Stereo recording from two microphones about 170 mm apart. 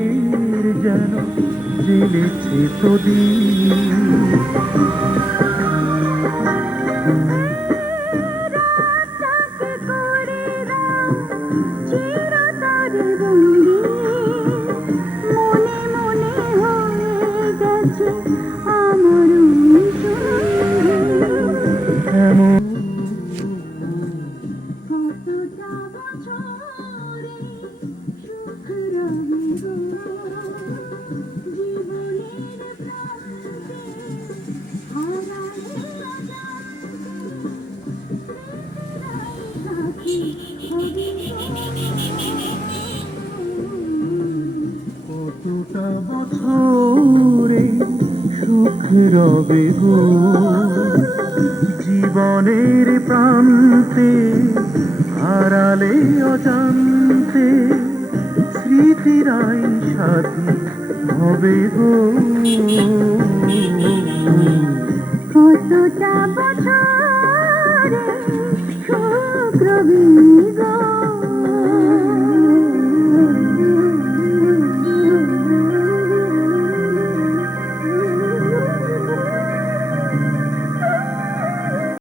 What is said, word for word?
যেন জ্বেলেছে প্রদীপ কতটা বছরে সুখ রবে গো জীবনের প্রান্তে হারালে অজান্তে স্মৃতিরাই সাথী হবে গো কতটা বছরে সুখ রবে গো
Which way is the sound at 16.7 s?
10° right (ahead or behind).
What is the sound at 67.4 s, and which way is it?
Music, 25° right (ahead or behind).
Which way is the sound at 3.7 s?
10° right (ahead or behind).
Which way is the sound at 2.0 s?
10° right (ahead or behind).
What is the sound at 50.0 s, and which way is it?
Music, 30° right (ahead or behind).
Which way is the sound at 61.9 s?
20° right (ahead or behind).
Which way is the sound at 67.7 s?
10° right (ahead or behind).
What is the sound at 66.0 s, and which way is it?
Music, 10° right (ahead or behind).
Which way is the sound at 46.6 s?
30° right (ahead or behind).